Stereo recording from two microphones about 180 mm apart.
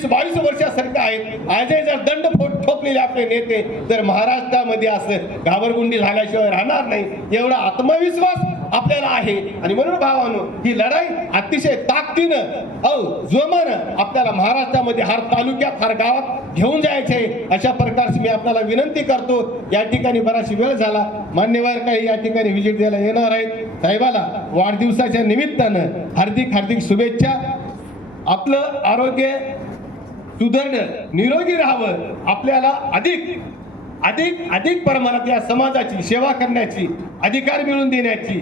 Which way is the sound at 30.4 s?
50° left (ahead or behind).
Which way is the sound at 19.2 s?
45° left (ahead or behind).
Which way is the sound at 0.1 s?
45° left (ahead or behind).